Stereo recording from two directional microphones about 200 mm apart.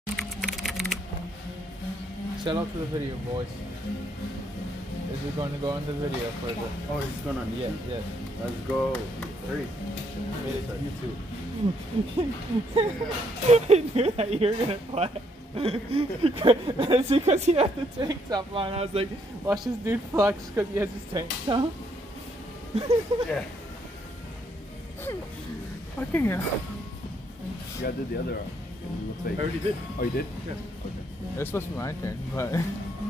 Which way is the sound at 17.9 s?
20° right (ahead or behind).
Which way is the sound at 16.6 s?
25° right (ahead or behind).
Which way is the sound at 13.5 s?
35° right (ahead or behind).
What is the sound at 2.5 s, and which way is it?
Speech, 20° right (ahead or behind).